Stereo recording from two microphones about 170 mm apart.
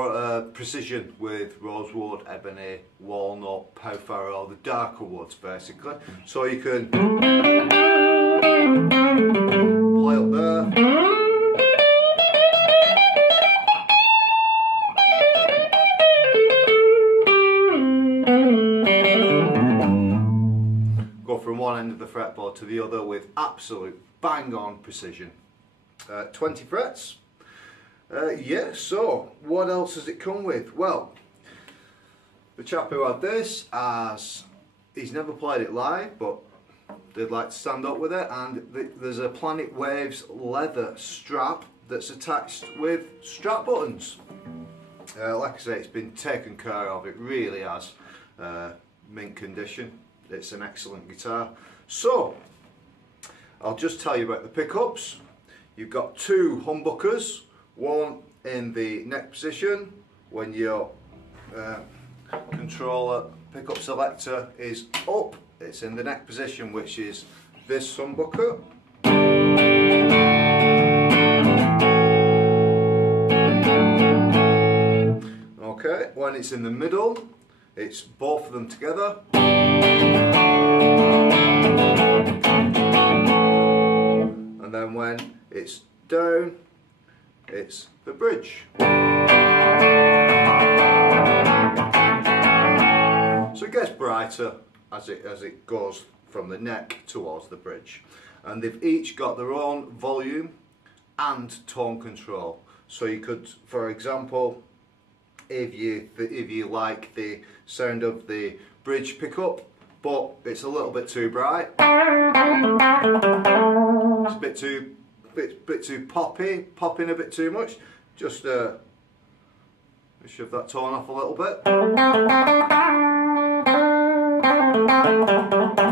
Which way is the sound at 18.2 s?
20° right (ahead or behind).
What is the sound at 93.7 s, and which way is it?
Speech, 5° right (ahead or behind).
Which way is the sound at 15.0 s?
20° right (ahead or behind).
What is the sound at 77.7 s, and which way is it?
Speech, 5° right (ahead or behind).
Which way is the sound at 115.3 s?
5° right (ahead or behind).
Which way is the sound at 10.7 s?
15° right (ahead or behind).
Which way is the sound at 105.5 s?
5° right (ahead or behind).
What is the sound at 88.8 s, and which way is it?
Music, 25° right (ahead or behind).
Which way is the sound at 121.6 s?
20° right (ahead or behind).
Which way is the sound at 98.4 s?
5° right (ahead or behind).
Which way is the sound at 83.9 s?
15° right (ahead or behind).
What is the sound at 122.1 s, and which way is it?
Music, 20° right (ahead or behind).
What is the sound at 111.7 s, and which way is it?
Music, 20° right (ahead or behind).